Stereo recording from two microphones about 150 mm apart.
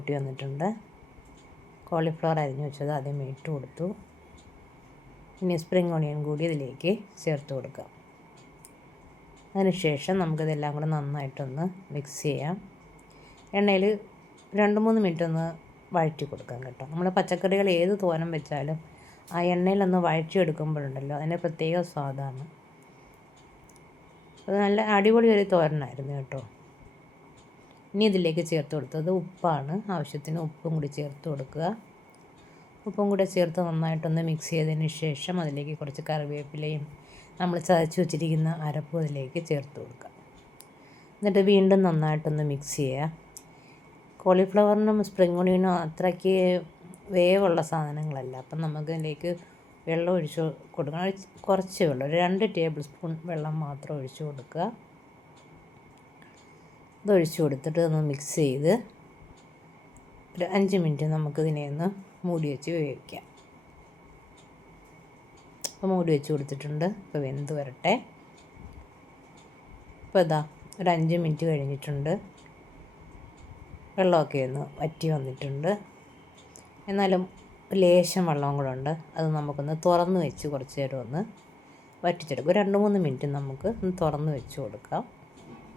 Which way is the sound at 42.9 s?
15° left (ahead or behind).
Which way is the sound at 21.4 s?
15° left (ahead or behind).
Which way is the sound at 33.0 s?
15° left (ahead or behind).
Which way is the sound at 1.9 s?
15° left (ahead or behind).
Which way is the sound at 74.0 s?
15° left (ahead or behind).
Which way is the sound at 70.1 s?
15° left (ahead or behind).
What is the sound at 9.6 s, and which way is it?
Speech, 15° left (ahead or behind).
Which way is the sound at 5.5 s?
15° left (ahead or behind).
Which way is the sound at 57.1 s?
15° left (ahead or behind).